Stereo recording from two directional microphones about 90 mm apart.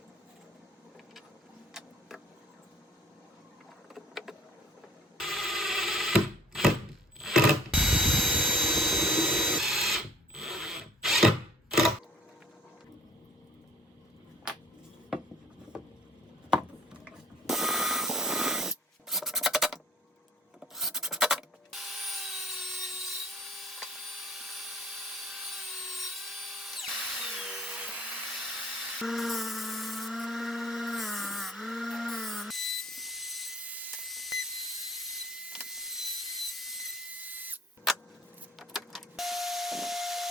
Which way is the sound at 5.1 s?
Centre (ahead or behind).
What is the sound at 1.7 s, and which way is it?
Vehicle, 5° right (ahead or behind).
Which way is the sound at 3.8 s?
Centre (ahead or behind).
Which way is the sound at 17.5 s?
5° right (ahead or behind).